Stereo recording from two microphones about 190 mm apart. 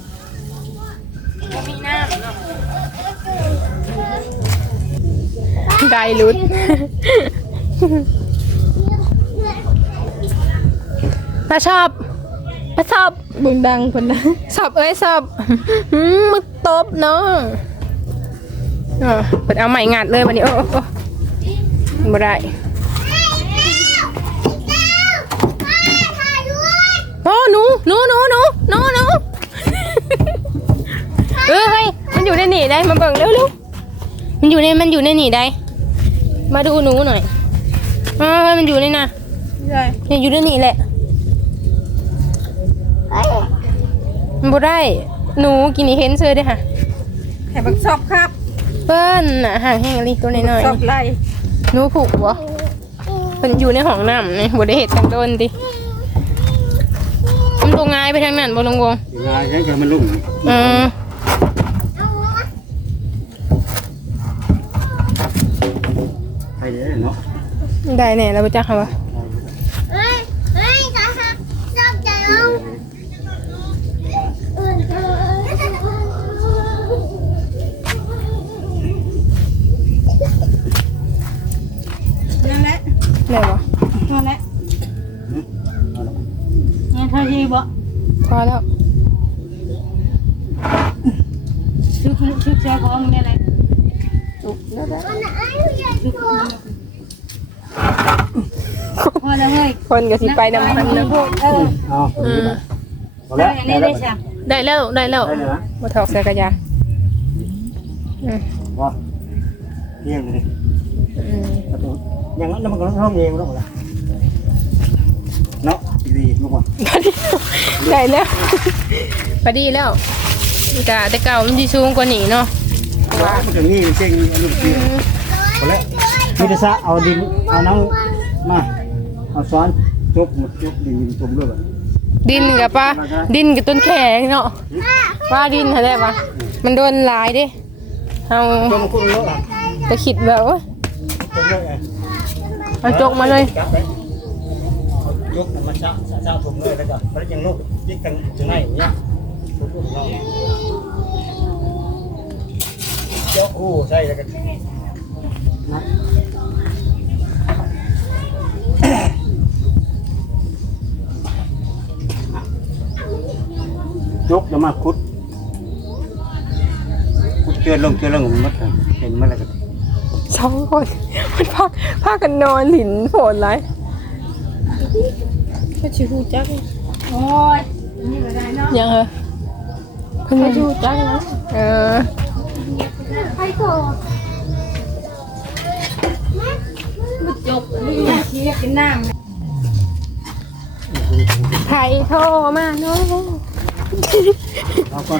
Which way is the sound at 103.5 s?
45° right (ahead or behind).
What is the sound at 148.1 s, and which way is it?
Speech, 50° left (ahead or behind).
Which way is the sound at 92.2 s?
35° right (ahead or behind).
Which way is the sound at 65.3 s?
45° right (ahead or behind).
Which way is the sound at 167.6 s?
5° right (ahead or behind).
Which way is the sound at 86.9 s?
35° right (ahead or behind).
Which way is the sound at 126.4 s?
15° right (ahead or behind).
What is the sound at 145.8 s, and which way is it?
Speech, 60° left (ahead or behind).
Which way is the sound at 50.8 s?
10° left (ahead or behind).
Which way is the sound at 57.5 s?
5° right (ahead or behind).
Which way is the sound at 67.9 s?
10° right (ahead or behind).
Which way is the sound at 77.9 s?
Centre (ahead or behind).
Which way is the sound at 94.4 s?
25° left (ahead or behind).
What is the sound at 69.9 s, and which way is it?
Children playing, 65° left (ahead or behind).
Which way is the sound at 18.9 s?
Centre (ahead or behind).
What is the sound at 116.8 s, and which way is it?
Speech, 5° right (ahead or behind).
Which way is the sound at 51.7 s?
20° right (ahead or behind).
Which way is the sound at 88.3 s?
20° right (ahead or behind).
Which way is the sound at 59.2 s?
60° right (ahead or behind).